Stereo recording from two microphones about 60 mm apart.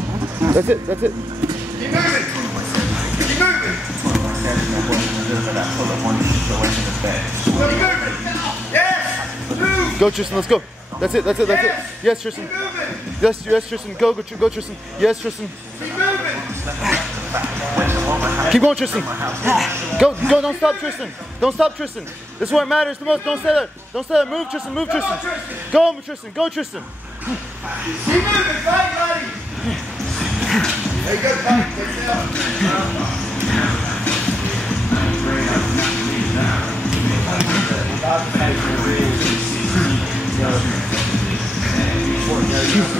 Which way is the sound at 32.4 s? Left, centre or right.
Centre.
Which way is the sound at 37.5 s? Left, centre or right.
Left.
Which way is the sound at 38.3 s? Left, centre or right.
Centre.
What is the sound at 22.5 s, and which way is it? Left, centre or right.
A man's voice, centre.